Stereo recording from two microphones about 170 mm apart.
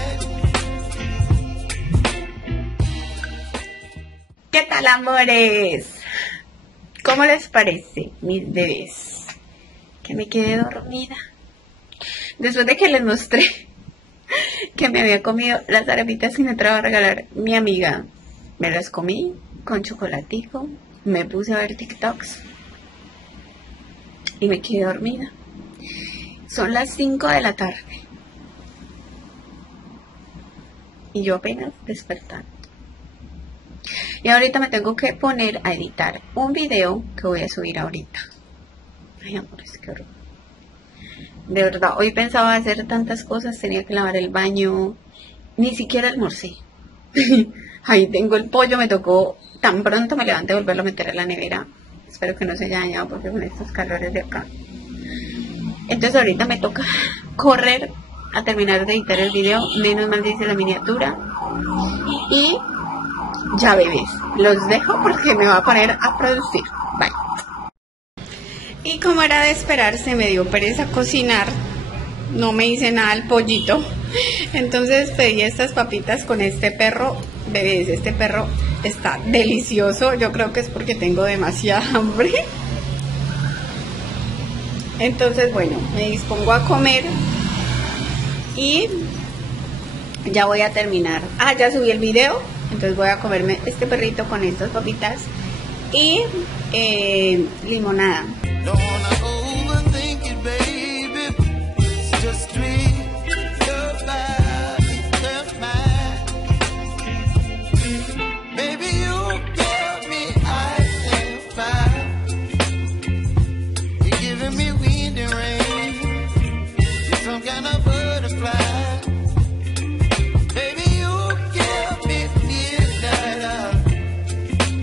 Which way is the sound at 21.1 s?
20° right (ahead or behind).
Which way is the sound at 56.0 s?
15° right (ahead or behind).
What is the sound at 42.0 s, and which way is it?
A woman's voice, 15° right (ahead or behind).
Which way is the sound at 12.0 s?
15° right (ahead or behind).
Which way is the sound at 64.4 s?
15° right (ahead or behind).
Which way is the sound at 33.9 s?
15° right (ahead or behind).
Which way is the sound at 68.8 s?
5° left (ahead or behind).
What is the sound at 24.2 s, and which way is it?
A woman's voice, 15° right (ahead or behind).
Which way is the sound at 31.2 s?
10° right (ahead or behind).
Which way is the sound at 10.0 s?
10° right (ahead or behind).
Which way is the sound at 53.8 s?
5° right (ahead or behind).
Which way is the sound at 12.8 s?
10° right (ahead or behind).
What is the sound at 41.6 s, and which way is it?
Speech, 25° right (ahead or behind).